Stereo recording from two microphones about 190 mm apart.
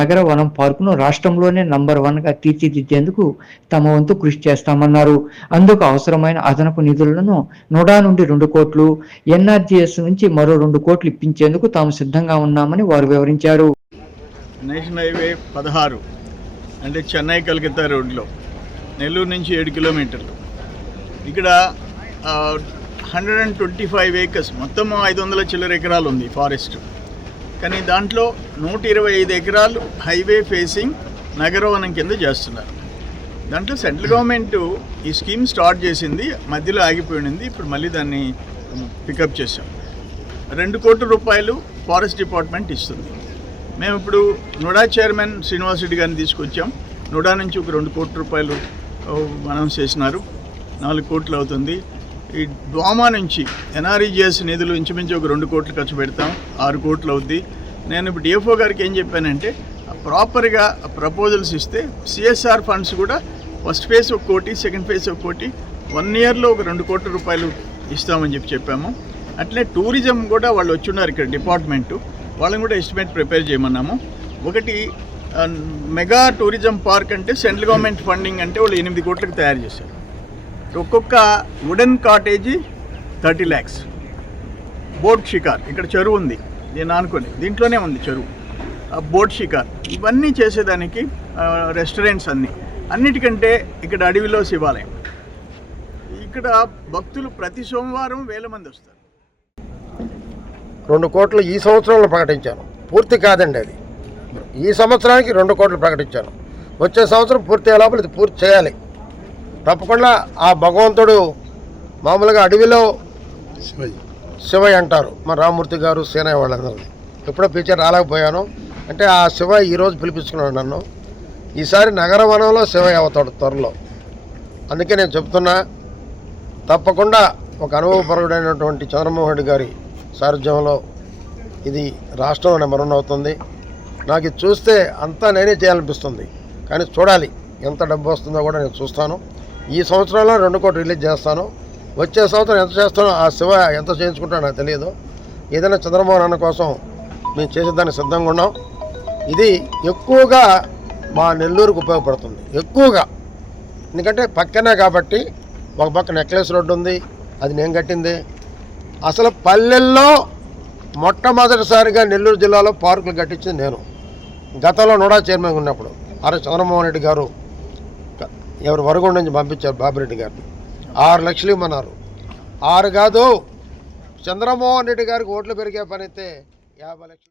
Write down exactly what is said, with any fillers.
నగర వనం పార్కును రాష్ట్రంలోనే నంబర్ వన్ గా తీర్చిదిద్దేందుకు తమ వంతు కృషి చేస్తామన్నారు. అందుకు అవసరమైన అదనపు నిధులను నోడా నుండి రెండు కోట్లు, ఎన్ఆర్జీఎస్ నుంచి మరో రెండు కోట్లు ఇప్పించేందుకు తాము సిద్ధంగా ఉన్నామని వారు వివరించారు. నేషనల్ హైవే పదహారు అంటే చెన్నై కలకత్తా రోడ్లో నెల్లూరు నుంచి ఏడు కిలోమీటర్లు. ఇక్కడ hundred and twenty five acres మొత్తం ఐదు వందల చిల్లర ఎకరాలు ఉంది ఫారెస్ట్. కానీ దాంట్లో నూట ఇరవై ఐదు ఎకరాలు హైవే ఫేసింగ్ నగరవనం కింద చేస్తున్నారు. దాంట్లో సెంట్రల్ గవర్నమెంట్ ఈ స్కీమ్ స్టార్ట్ చేసింది, మధ్యలో ఆగిపోయింది. ఇప్పుడు మళ్ళీ దాన్ని పికప్ చేసాం. రెండు కోట్ల రూపాయలు ఫారెస్ట్ డిపార్ట్మెంట్ ఇస్తుంది. మేము ఇప్పుడు నోడా చైర్మన్ శ్రీనివాస్ రెడ్డి గారిని తీసుకొచ్చాం. నోడా నుంచి ఒక రెండు కోట్ల రూపాయలు అనౌన్స్ చేసినారు, నాలుగు కోట్లు అవుతుంది. ఈ డ్వామా నుంచి ఎన్ఆర్ఈజిఎస్ నిధులు ఇంచుమించు ఒక రెండు కోట్లు ఖర్చు పెడతాం, ఆరు కోట్లు అవుద్ది. నేను ఇప్పుడు డిఎఫ్ఓ గారికి ఏం చెప్పానంటే ప్రాపర్గా ప్రపోజల్స్ ఇస్తే సిఎస్ఆర్ ఫండ్స్ కూడా ఫస్ట్ ఫేజ్ ఒక కోటి, సెకండ్ ఫేజ్ ఒక కోటి, వన్ ఇయర్లో ఒక రెండు కోట్ల రూపాయలు ఇస్తామని చెప్పి చెప్పాము. అట్లే టూరిజం కూడా వాళ్ళు వచ్చి ఉన్నారు ఇక్కడ డిపార్ట్మెంటు, వాళ్ళని కూడా ఎస్టిమేట్ ప్రిపేర్ చేయమన్నాము. ఒకటి మెగా టూరిజం పార్క్ అంటే సెంట్రల్ గవర్నమెంట్ ఫండింగ్ అంటే వాళ్ళు ఎనిమిది కోట్లకు తయారు చేశారు. ఒక్కొక్క wooden cottage thirty lakhs. Boat షికార్, ఇక్కడ చెరువు ఉంది, నేను అనుకోని దీంట్లోనే ఉంది చెరువు, బోట్ షికార్, ఇవన్నీ చేసేదానికి రెస్టారెంట్స్ అన్నీ. అన్నిటికంటే ఇక్కడ అడవిలో శివాలయం. ఇక్కడ భక్తులు ప్రతి సోమవారం వేల మంది వస్తారు. రెండు కోట్లు ఈ సంవత్సరంలో ప్రకటించాను, పూర్తి కాదండి అది. ఈ సంవత్సరానికి రెండు కోట్లు ప్రకటించాను. వచ్చే సంవత్సరం పూర్తి అయ్యే లోపల ఇది పూర్తి చేయాలి తప్పకుండా. ఆ భగవంతుడు మామూలుగా అడవిలో శివయ్య అంటారు, మన రామమూర్తి గారు సేనయ్య వాళ్ళందరినీ. ఎప్పుడో పిక్చర్ రాలేకపోయాను అంటే ఆ శివయ్య ఈరోజు పిలిపించుకున్నాడు నన్ను. ఈసారి నగర వనంలో శివయ్య అవుతాడు త్వరలో. అందుకే నేను చెప్తున్నా, తప్పకుండా ఒక అనుభవపరుడైనటువంటి చంద్రమోహన్ రెడ్డి గారి సారథ్యంలో ఇది రాష్ట్రంలో నెంబర్ వన్ అవుతుంది. నాకు ఇది చూస్తే అంతా నేనే చేయాలనిపిస్తుంది, కానీ చూడాలి ఎంత డబ్బు వస్తుందో కూడా నేను చూస్తాను. ఈ సంవత్సరంలో రెండు కోట్లు రిలీజ్ చేస్తాను. వచ్చే సంవత్సరం ఎంత చేస్తానో ఆ శివ ఎంత చేయించుకుంటానో నాకు తెలియదు. ఏదైనా చంద్రమోహన్ అన్న కోసం మేము చేసేదానికి సిద్ధంగా ఉన్నాం. ఇది ఎక్కువగా మా నెల్లూరుకు ఉపయోగపడుతుంది ఎక్కువగా, ఎందుకంటే పక్కనే కాబట్టి. ఒక పక్క నెక్లెస్ రోడ్డు ఉంది, అది నేను కట్టింది. అసలు పల్లెల్లో మొట్టమొదటిసారిగా నెల్లూరు జిల్లాలో పార్కులు కట్టించింది నేను. గతంలో నోడా చైర్మన్ ఉన్నప్పుడు ఆర్ చంద్రమోహన్ రెడ్డి గారు ఎవరు వరగొండ నుంచి పంపించారు బాబిరెడ్డి గారిని, ఆరు లక్షలు ఇమ్మన్నారు. ఆరు కాదు, చంద్రమోహన్ రెడ్డి గారికి ఓట్లు పెరిగే పని అయితే యాభై లక్షలు.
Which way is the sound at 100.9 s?
Centre (ahead or behind).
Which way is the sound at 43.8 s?
5° left (ahead or behind).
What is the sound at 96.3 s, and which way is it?
Speech, centre (ahead or behind).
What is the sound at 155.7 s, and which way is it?
A man's voice, 5° right (ahead or behind).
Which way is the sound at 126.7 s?
Centre (ahead or behind).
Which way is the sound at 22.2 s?
Centre (ahead or behind).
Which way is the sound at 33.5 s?
Centre (ahead or behind).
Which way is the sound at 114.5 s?
Centre (ahead or behind).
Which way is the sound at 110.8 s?
10° right (ahead or behind).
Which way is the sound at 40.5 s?
5° left (ahead or behind).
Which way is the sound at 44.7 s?
Centre (ahead or behind).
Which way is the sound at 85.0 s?
Centre (ahead or behind).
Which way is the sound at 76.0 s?
5° left (ahead or behind).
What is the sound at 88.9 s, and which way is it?
Speech, centre (ahead or behind).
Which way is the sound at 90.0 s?
Centre (ahead or behind).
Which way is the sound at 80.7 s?
5° left (ahead or behind).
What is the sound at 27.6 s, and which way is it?
Speech, 5° left (ahead or behind).